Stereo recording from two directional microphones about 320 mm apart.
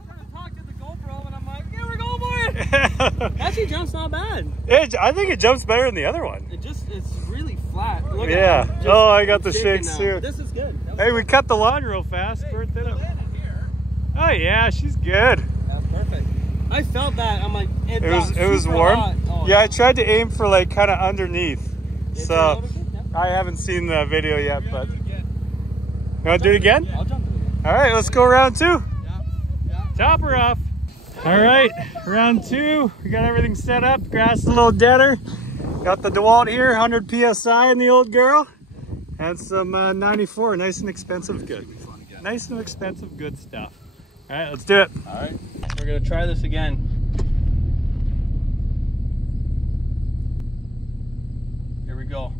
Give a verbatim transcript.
Actually, jumps not bad. It, I think it jumps better than the other one. It just, it's really flat. Look yeah. At oh, I got the shakes too. This is good. Hey, good. We cut the lawn real fast. Hey, Burnt it up. Here. Oh yeah, she's good. That's perfect. I felt that. I'm like, it, it was, it was warm. Oh, yeah, yeah, I tried to aim for like kind of underneath. It so I haven't seen the video yet, but you want to do it again? I'll jump it again. All right, let's go round two. Yeah. Yeah. Top her off. All right, round two. We got everything set up. Grass is a little deader. Got the DeWalt here, one hundred P S I in the old girl. And some uh, ninety-four, nice and expensive good. Nice and expensive good stuff. All right, let's do it. All right, we're gonna try this again. Here we go.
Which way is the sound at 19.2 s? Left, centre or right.
Centre.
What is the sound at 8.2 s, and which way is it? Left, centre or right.
Speech, centre.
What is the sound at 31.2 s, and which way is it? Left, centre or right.
Speech, centre.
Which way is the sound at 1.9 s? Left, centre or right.
Centre.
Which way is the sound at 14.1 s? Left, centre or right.
Left.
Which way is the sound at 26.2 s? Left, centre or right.
Centre.